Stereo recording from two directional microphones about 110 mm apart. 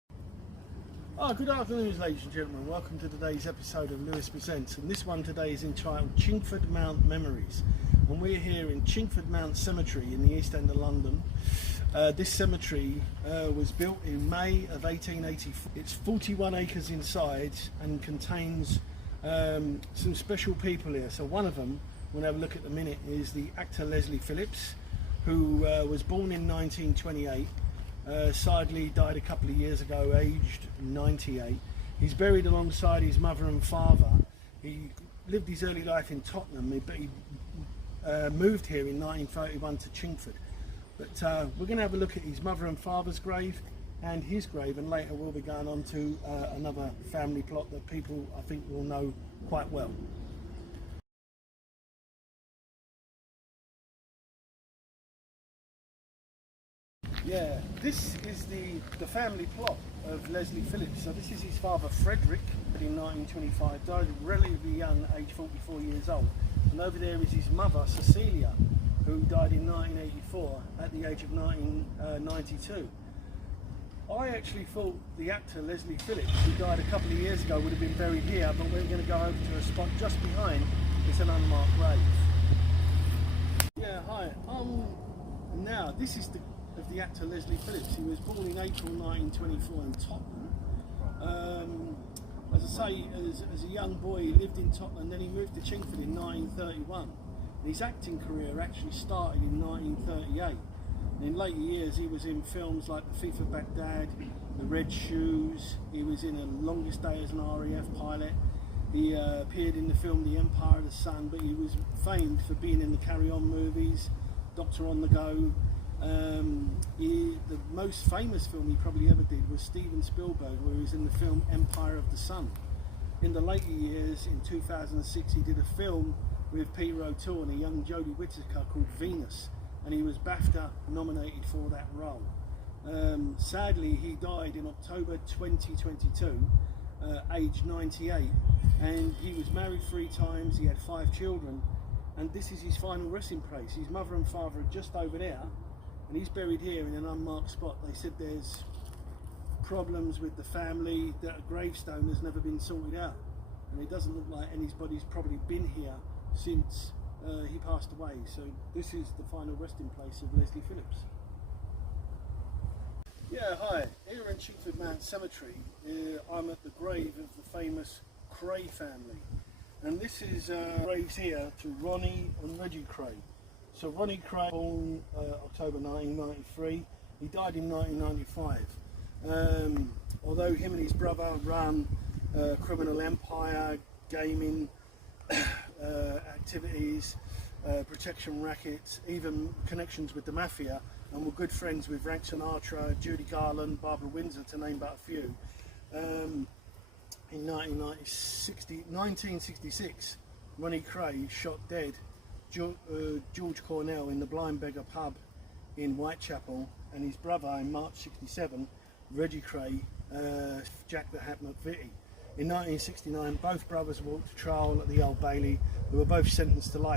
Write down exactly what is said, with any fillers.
Oh, good afternoon ladies and gentlemen, welcome to today's episode of Lewis Presents, and this one today is entitled Chingford Mount Memories, and we're here in Chingford Mount Cemetery in the East End of London. Uh, this cemetery uh, was built in May of eighteen eighty-four. It's forty-one acres inside and contains um, some special people here. So one of them, we'll have a look at in a minute, is the actor Leslie Phillips, who uh, was born in nineteen twenty-eight. Uh, sadly died a couple of years ago, aged ninety-eight. He's buried alongside his mother and father. He lived his early life in Tottenham, but he uh, moved here in nineteen thirty-one to Chingford. But uh, we're going to have a look at his mother and father's grave and his grave, and later we'll be going on to uh, another family plot that people I think will know quite well. Yeah, this is the, the family plot of Leslie Phillips. So this is his father Frederick, but in nineteen twenty-five, died relatively young, aged forty-four years old. And over there is his mother Cecilia, who died in nineteen eighty-four at the age of nineteen ninety-two. I actually thought the actor Leslie Phillips, who died a couple of years ago, would have been buried here, but we're going to go over to a spot just behind. It's an unmarked grave. Yeah, hi. Um, now this is the of the actor Leslie Phillips. He was born in April nineteen twenty-four in Tottenham. Um, as I say, as, as a young boy he lived in Tottenham, then he moved to Chingford in nineteen thirty-one. His acting career actually started in nineteen thirty-eight. And in later years he was in films like The Thief of Baghdad, The Red Shoes. He was in A Longest Day as an R A F pilot. He uh, appeared in the film The Empire of the Sun, but he was famed for being in the Carry On movies, Doctor on the Go. Um, he, the most famous film he probably ever did was Steven Spielberg, where he was in the film Empire of the Sun. In the later years, in two thousand six, he did a film with Peter O'Toole and a young Jodie Whittaker called Venus, and he was BAFTA nominated for that role. Um, sadly, he died in October twenty twenty-two, uh, aged ninety-eight, and he was married three times, he had five children, and this is his final resting place. His mother and father are just over there, and he's buried here in an unmarked spot. They said there's problems with the family, that a gravestone has never been sorted out, and it doesn't look like anybody's probably been here since uh, he passed away. So this is the final resting place of Leslie Phillips. Yeah, hi. Here in Chingford Mount Cemetery, uh, I'm at the grave of the famous Cray family, and this is uh, graves here to Ronnie and Reggie Cray. So Ronnie Cray, born uh, October nineteen ninety-three, he died in nineteen ninety-five. Um, although him and his brother run uh, criminal empire, gaming uh, activities, uh, protection rackets, even connections with the mafia, and were good friends with Frank Sinatra, Judy Garland, Barbara Windsor, to name but a few. Um, in nineteen sixty-six, Ronnie Cray shot dead George Cornell in the Blind Beggar pub in Whitechapel, and his brother in March sixty-seven, Reggie Cray, uh, Jack the Hat McVitie. In nineteen sixty-nine, both brothers walked to trial at the Old Bailey. They were both sentenced to life.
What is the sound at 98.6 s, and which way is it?
Speech, 45° left (ahead or behind).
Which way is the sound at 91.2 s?
45° left (ahead or behind).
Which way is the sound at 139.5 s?
40° left (ahead or behind).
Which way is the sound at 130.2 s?
40° left (ahead or behind).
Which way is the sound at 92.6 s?
45° left (ahead or behind).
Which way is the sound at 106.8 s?
45° left (ahead or behind).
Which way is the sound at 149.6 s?
40° left (ahead or behind).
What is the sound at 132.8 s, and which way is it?
Speech, 40° left (ahead or behind).